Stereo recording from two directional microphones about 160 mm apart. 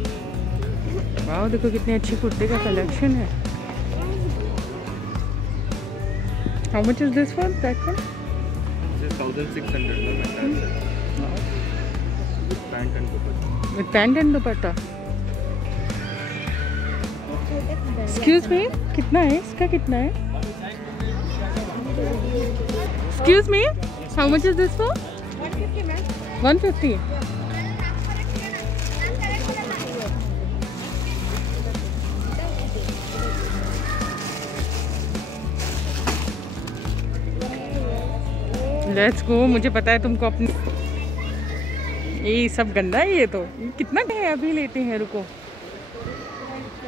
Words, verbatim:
वाह देखो कितनी अच्छी कुर्ते का कलेक्शन है। How much is this one? That one? This is thousand six hundred no? With pant and dupatta. With pant and dupatta. Excuse me, कितना है इसका? कितना है? Excuse me, how much is this for? one fifty ma'am. one fifty. Let's go. मुझे पता है तुमको अपनी ये सब गंदा है। ये तो कितना है, अभी लेते हैं, रुको।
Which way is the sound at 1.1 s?
5° right (ahead or behind).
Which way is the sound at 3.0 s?
10° right (ahead or behind).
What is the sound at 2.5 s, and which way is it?
Speech, 25° right (ahead or behind).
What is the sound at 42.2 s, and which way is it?
Speech, 5° right (ahead or behind).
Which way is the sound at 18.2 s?
25° left (ahead or behind).